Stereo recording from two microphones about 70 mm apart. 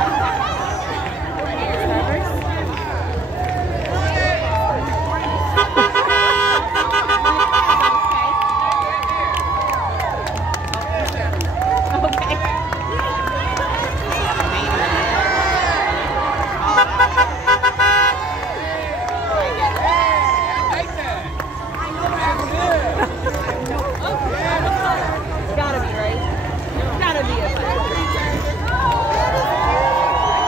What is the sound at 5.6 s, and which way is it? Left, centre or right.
Music, left.